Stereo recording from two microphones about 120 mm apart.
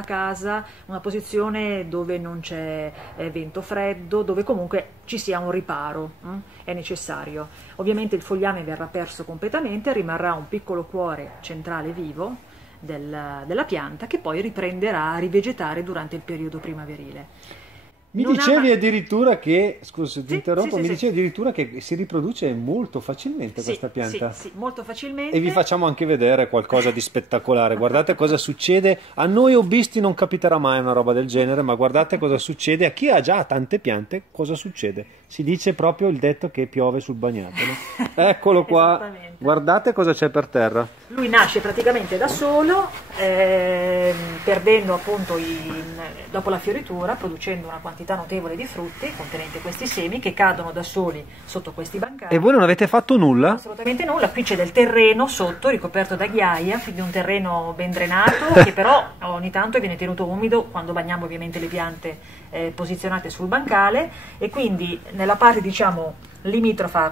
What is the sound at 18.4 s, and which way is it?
Speech, 65° right (ahead or behind).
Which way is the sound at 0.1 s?
10° right (ahead or behind).